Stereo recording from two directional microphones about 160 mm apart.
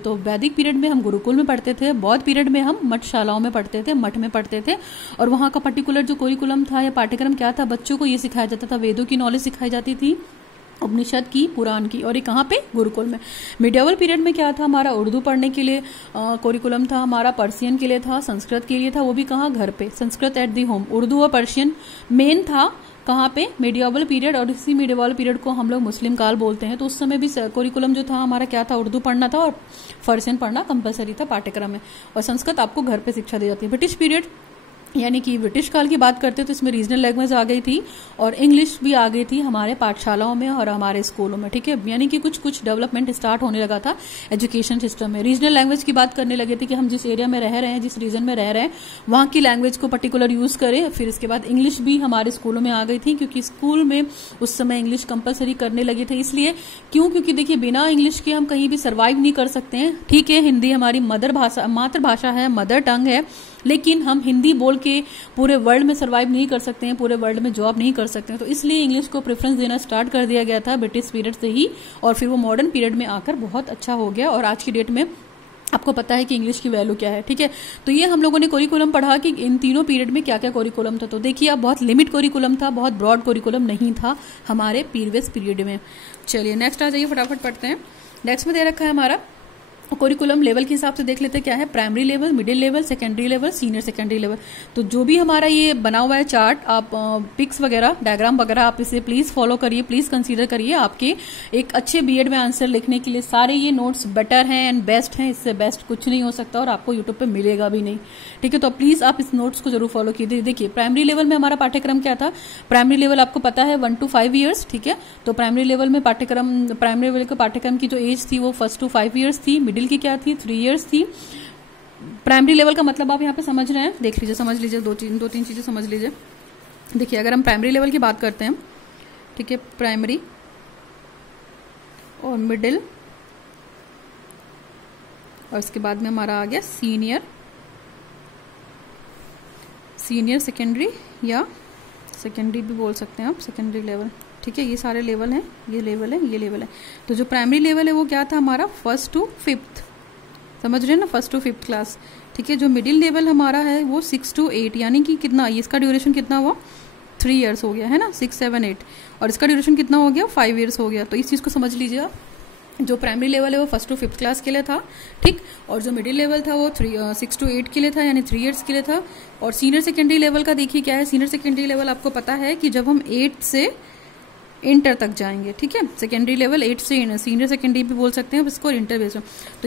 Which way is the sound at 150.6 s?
80° left.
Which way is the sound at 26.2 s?
40° left (ahead or behind).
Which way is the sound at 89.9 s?
45° left (ahead or behind).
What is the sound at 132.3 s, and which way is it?
A woman's voice, 65° left (ahead or behind).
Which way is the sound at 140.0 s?
75° left (ahead or behind).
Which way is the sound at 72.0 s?
50° left (ahead or behind).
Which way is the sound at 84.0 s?
55° left (ahead or behind).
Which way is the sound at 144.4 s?
80° left.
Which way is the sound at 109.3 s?
35° left (ahead or behind).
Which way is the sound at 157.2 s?
90° left.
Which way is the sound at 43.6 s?
45° left (ahead or behind).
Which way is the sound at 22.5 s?
45° left (ahead or behind).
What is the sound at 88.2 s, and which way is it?
A woman's voice, 55° left (ahead or behind).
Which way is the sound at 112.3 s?
45° left (ahead or behind).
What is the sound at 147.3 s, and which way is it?
Speech, 75° left (ahead or behind).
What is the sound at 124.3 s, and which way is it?
A woman's voice, 80° left.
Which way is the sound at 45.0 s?
35° left (ahead or behind).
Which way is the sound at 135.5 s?
65° left (ahead or behind).